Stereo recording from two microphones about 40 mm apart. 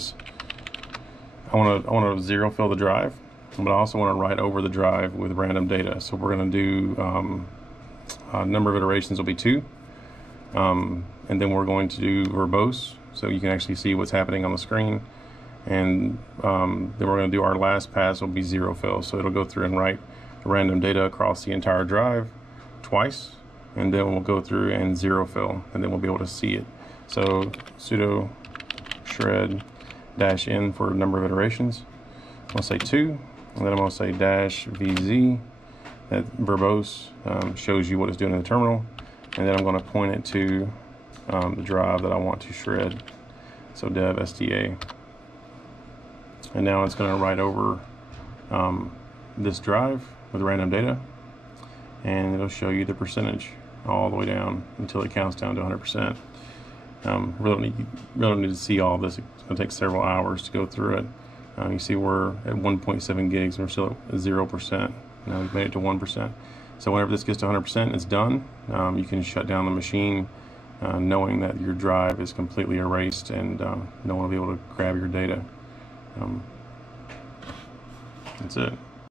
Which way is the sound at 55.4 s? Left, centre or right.
Left.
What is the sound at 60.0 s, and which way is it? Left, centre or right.
Speech, left.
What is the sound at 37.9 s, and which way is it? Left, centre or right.
Speech, centre.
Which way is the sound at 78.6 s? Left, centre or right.
Left.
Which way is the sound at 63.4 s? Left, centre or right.
Centre.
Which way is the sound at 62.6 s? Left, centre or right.
Centre.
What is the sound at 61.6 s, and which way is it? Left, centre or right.
Speech, left.